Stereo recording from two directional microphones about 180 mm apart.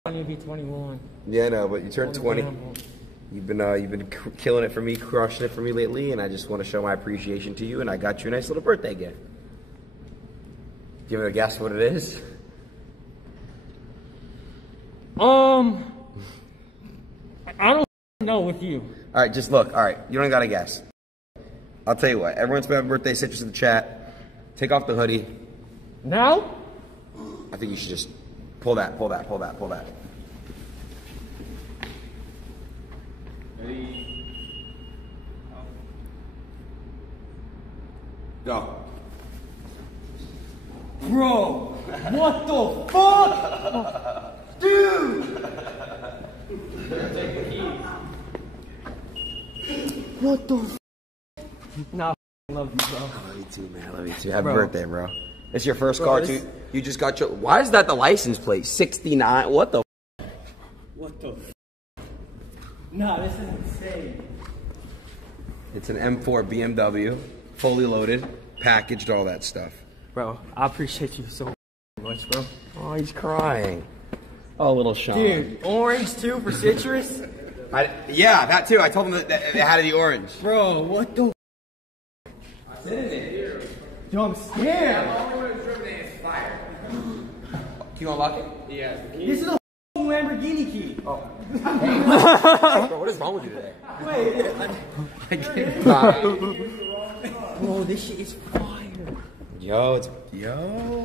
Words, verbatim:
I need to be twenty-one. Yeah, I know, but you turned twenty. You've been uh, you've been killing it for me, crushing it for me lately, and I just want to show my appreciation to you. And I got you a nice little birthday gift. Do you have a guess what it is? Um, I don't know with you. All right, just look. All right, you don't gotta guess. I'll tell you what. Everyone's happy birthday. Citrus in the chat. Take off the hoodie. Now? I think you should just pull that, pull that, pull that, pull that. Ready? Go. Bro, what the fuck? Dude! Take the keys. What the f? Nah, I love you, bro. I love you too, man. I love you too. Happy bro. birthday, bro. It's your first bro, car, too. You just got your... Why is that the license plate? sixty-nine? What the f? What the f? Nah, this is insane. It's an M four B M W, fully loaded, packaged, all that stuff. Bro, I appreciate you so much, bro. Oh, he's crying. Oh, little Sean. Dude, orange too for citrus? I, yeah, that too. I told him that, that it had the orange. Bro, what the f? Sit in it. Yo, I'm scared. All I want to driven is fire. Can you unlock it? Yeah. This is a f***ing Lamborghini key. Oh. Hey. Bro, what is wrong with you today? Wait. I can't. Bro, this shit is fire. Yo, it's yo.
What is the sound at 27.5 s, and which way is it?
A man's voice, 20° right (ahead or behind).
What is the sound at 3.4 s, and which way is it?
Speech, 15° right (ahead or behind).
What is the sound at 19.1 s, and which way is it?
Speech, 15° right (ahead or behind).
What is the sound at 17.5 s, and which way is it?
Speech, 35° left (ahead or behind).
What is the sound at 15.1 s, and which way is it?
Speech, 30° left (ahead or behind).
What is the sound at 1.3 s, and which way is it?
A man's voice, 20° right (ahead or behind).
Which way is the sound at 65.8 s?
60° right (ahead or behind).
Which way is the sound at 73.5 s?
5° right (ahead or behind).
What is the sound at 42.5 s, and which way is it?
Speech, 25° left (ahead or behind).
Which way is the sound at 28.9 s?
15° left (ahead or behind).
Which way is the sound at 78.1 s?
55° left (ahead or behind).